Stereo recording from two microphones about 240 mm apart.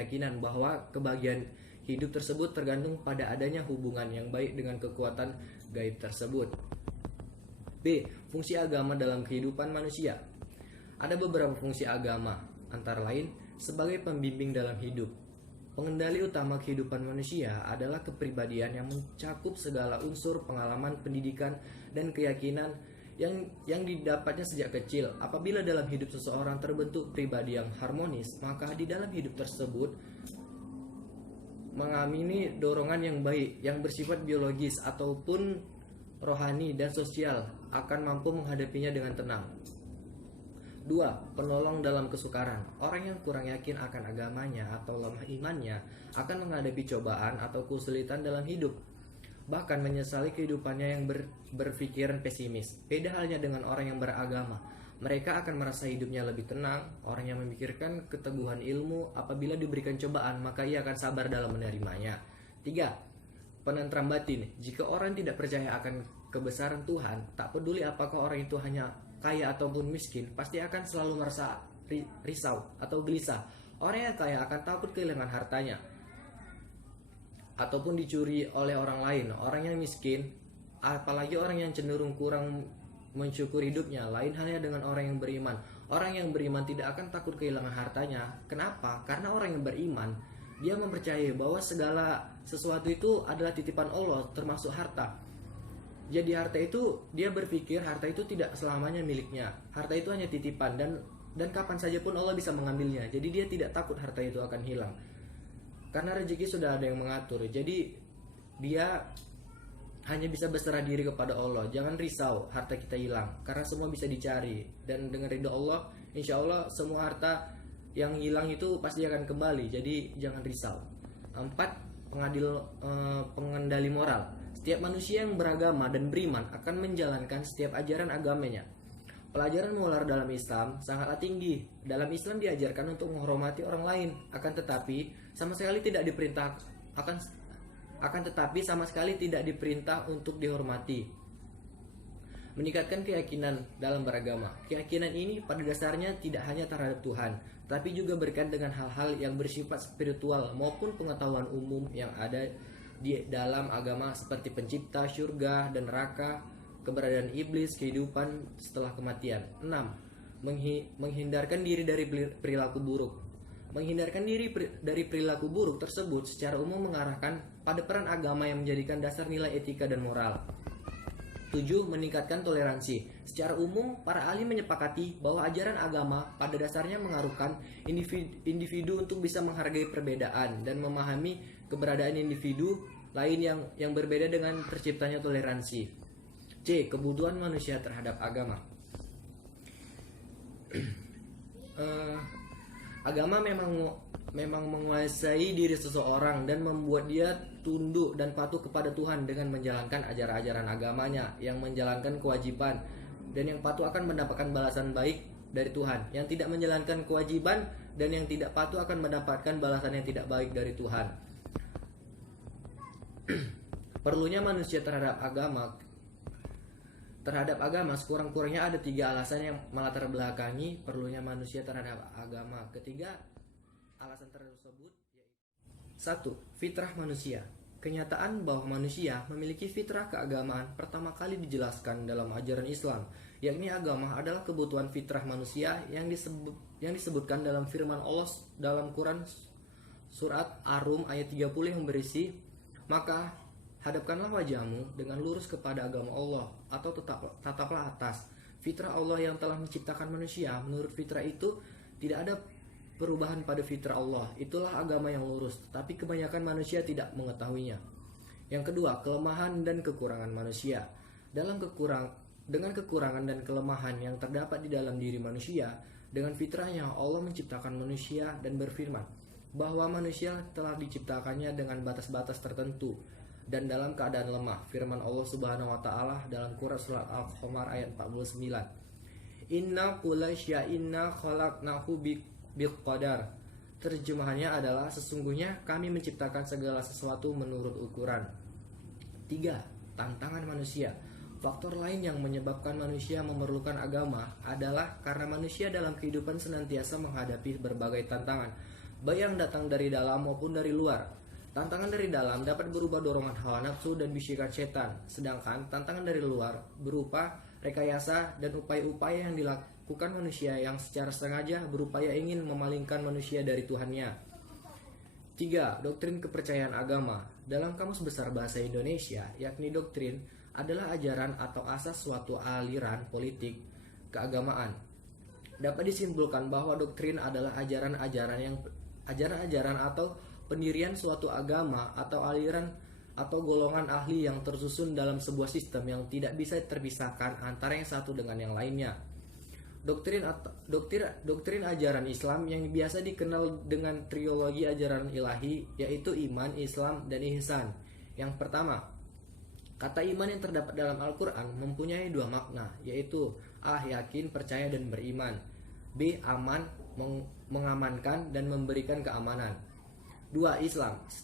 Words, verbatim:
Keyakinan bahwa kebahagiaan hidup tersebut tergantung pada adanya hubungan yang baik dengan kekuatan gaib tersebut. B. Fungsi agama dalam kehidupan manusia. Ada beberapa fungsi agama, antara lain sebagai pembimbing dalam hidup. Pengendali utama kehidupan manusia adalah kepribadian yang mencakup segala unsur pengalaman, pendidikan, dan keyakinan yang yang didapatnya sejak kecil. Apabila dalam hidup seseorang terbentuk pribadi yang harmonis, maka di dalam hidup tersebut mengamini dorongan yang baik yang bersifat biologis ataupun rohani dan sosial akan mampu menghadapinya dengan tenang. Dua. Penolong dalam kesukaran. Orang yang kurang yakin akan agamanya atau lemah imannya akan menghadapi cobaan atau kesulitan dalam hidup, bahkan menyesali kehidupannya yang ber, berpikiran pesimis. Beda halnya dengan orang yang beragama. Mereka akan merasa hidupnya lebih tenang. Orang yang memikirkan keteguhan ilmu, apabila diberikan cobaan, maka ia akan sabar dalam menerimanya. Tiga. Penentram batin. Jika orang tidak percaya akan kebesaran Tuhan, tak peduli apakah orang itu hanya kaya ataupun miskin, pasti akan selalu merasa risau atau gelisah. Orang yang kaya akan takut kehilangan hartanya ataupun dicuri oleh orang lain. Orang yang miskin, apalagi orang yang cenderung kurang mensyukur hidupnya. Lain halnya dengan orang yang beriman. Orang yang beriman tidak akan takut kehilangan hartanya. Kenapa? Karena orang yang beriman, dia mempercayai bahwa segala sesuatu itu adalah titipan Allah, termasuk harta. Jadi harta itu, dia berpikir harta itu tidak selamanya miliknya. Harta itu hanya titipan dan dan kapan saja pun Allah bisa mengambilnya. Jadi dia tidak takut harta itu akan hilang. Karena rezeki sudah ada yang mengatur. Jadi dia hanya bisa berserah diri kepada Allah. Jangan risau harta kita hilang, karena semua bisa dicari. Dan dengan ridha Allah, insya Allah semua harta yang hilang itu pasti akan kembali. Jadi jangan risau. Empat. Pengadil, eh, pengendali moral. Setiap manusia yang beragama dan beriman akan menjalankan setiap ajaran agamanya. Pelajaran moral dalam Islam sangatlah tinggi. Dalam Islam diajarkan untuk menghormati orang lain, akan tetapi sama sekali tidak diperintah akan akan tetapi sama sekali tidak diperintah untuk dihormati. Meningkatkan keyakinan dalam beragama. Keyakinan ini pada dasarnya tidak hanya terhadap Tuhan, tapi juga berkaitan dengan hal-hal yang bersifat spiritual maupun pengetahuan umum yang ada di dalam agama, seperti pencipta, surga dan neraka, keberadaan iblis, kehidupan setelah kematian. Enam. Menghindarkan diri dari perilaku buruk. Menhindarkan diri dari perilaku buruk tersebut secara umum mengarahkan pada peran agama yang menjadikan dasar nilai etika dan moral. Tujuh. Meningkatkan toleransi. Secara umum, para ahli menyepakati bahwa ajaran agama pada dasarnya mengaruhkan individu, individu untuk bisa menghargai perbedaan dan memahami keberadaan individu lain yang yang berbeda dengan terciptanya toleransi. C. Kebutuhan manusia terhadap agama. uh, agama memang memang menguasai diri seseorang dan membuat dia tunduk dan patuh kepada Tuhan dengan menjalankan ajaran-ajaran agamanya, yang menjalankan kewajiban dan yang patuh akan mendapatkan balasan baik dari Tuhan. Yang tidak menjalankan kewajiban dan yang tidak patuh akan mendapatkan balasan yang tidak baik dari Tuhan. Perlunya manusia terhadap agama Terhadap agama sekurang-kurangnya ada tiga alasan yang melatar belakangi perlunya manusia terhadap agama. Ketiga alasan tersebut yaitu: satu. Fitrah manusia. Kenyataan bahwa manusia memiliki fitrah keagamaan pertama kali dijelaskan dalam ajaran Islam, yakni agama adalah kebutuhan fitrah manusia yang disebut, yang disebutkan dalam firman Allah dalam Quran surat Ar-Rum ayat tiga puluh yang berisi, "Maka hadapkanlah wajahmu dengan lurus kepada agama Allah, atau tetap, tataplah atas fitrah Allah yang telah menciptakan manusia. Menurut fitrah itu tidak ada perubahan pada fitrah Allah. Itulah agama yang lurus, tetapi kebanyakan manusia tidak mengetahuinya." Yang kedua, kelemahan dan kekurangan manusia. Dalam kekurang, dengan kekurangan dan kelemahan yang terdapat di dalam diri manusia, dengan fitrahnya Allah menciptakan manusia dan berfirman bahwa manusia telah diciptakannya dengan batas-batas tertentu dan dalam keadaan lemah. Firman Allah Subhanahu wa taala dalam Quran surat Al-Qamar ayat empat puluh sembilan. Inna kulla syai'inna khalaqnahu biqadar. Terjemahannya adalah sesungguhnya kami menciptakan segala sesuatu menurut ukuran. Tiga. Tantangan manusia. Faktor lain yang menyebabkan manusia memerlukan agama adalah karena manusia dalam kehidupan senantiasa menghadapi berbagai tantangan, baik yang datang dari dalam maupun dari luar. Tantangan dari dalam dapat berupa dorongan hawa nafsu dan bisikan setan, sedangkan tantangan dari luar berupa rekayasa dan upaya-upaya yang dilakukan manusia yang secara sengaja berupaya ingin memalingkan manusia dari Tuhannya. Tiga. Doktrin kepercayaan agama. Dalam Kamus Besar Bahasa Indonesia, yakni doktrin adalah ajaran atau asas suatu aliran politik keagamaan. Dapat disimpulkan bahwa doktrin adalah ajaran-ajaran yang ajaran-ajaran atau pendirian suatu agama atau aliran atau golongan ahli yang tersusun dalam sebuah sistem yang tidak bisa terpisahkan antara yang satu dengan yang lainnya. Doktrin atau doktrin, doktrin ajaran Islam yang biasa dikenal dengan trilogi ajaran ilahi, yaitu iman, Islam, dan ihsan. Yang pertama, kata iman yang terdapat dalam Al-Quran mempunyai dua makna, yaitu A. Yakin, percaya, dan beriman. B. Aman, meng- mengamankan, dan memberikan keamanan. Dua. Islam.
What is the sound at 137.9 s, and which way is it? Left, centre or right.
A man's voice, right.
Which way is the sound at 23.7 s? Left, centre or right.
Right.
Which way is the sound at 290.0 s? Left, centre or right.
Right.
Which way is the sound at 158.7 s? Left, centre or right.
Right.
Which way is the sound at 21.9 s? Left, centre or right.
Right.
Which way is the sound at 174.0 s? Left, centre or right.
Right.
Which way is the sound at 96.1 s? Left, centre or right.
Right.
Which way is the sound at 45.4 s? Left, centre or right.
Right.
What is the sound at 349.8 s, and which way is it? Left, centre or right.
Speech, right.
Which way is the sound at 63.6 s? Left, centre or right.
Right.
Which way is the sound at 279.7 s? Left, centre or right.
Right.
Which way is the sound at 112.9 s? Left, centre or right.
Right.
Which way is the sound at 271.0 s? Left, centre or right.
Right.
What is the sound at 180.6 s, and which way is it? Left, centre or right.
Speech, right.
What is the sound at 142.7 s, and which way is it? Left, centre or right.
A man's voice, right.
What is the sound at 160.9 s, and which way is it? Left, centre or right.
Speech, right.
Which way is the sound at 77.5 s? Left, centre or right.
Right.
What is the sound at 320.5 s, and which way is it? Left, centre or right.
Speech, right.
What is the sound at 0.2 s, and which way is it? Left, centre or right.
Speech, right.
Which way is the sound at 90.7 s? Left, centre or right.
Right.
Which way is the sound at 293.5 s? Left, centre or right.
Right.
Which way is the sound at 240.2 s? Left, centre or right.
Right.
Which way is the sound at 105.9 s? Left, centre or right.
Right.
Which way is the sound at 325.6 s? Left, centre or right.
Right.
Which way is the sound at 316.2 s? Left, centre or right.
Right.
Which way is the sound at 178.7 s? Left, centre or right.
Right.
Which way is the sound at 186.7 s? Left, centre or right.
Right.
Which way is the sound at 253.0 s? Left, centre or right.
Right.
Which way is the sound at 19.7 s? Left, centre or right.
Right.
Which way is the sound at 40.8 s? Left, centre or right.
Right.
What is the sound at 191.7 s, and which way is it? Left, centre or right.
Speech, right.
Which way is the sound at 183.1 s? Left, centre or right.
Right.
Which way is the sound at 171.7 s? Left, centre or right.
Right.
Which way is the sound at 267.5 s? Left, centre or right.
Right.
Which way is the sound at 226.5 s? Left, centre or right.
Right.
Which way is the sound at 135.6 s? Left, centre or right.
Right.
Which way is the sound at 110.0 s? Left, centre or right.
Right.